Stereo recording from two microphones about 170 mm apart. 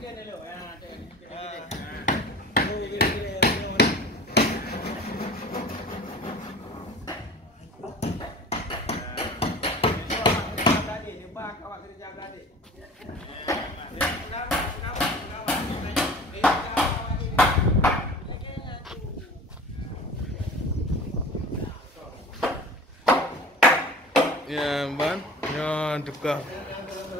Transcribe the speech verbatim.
Gede lo, ya, gede-gede. Oh, gede-gede. Awak kena jaga adik. Kenapa? Kenapa? Kenapa? Eh, jangan awak ini. Ya, ban. Ya, tukar.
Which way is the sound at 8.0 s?
40° left (ahead or behind).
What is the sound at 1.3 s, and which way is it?
Chop, 40° left (ahead or behind).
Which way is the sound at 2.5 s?
75° left (ahead or behind).